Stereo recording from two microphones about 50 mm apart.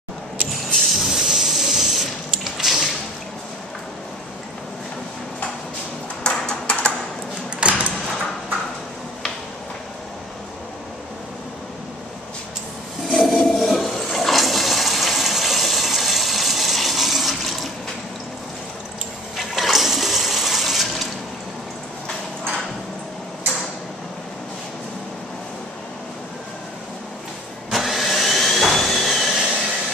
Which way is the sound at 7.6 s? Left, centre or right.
Right.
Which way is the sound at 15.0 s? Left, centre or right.
Centre.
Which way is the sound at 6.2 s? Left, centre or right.
Left.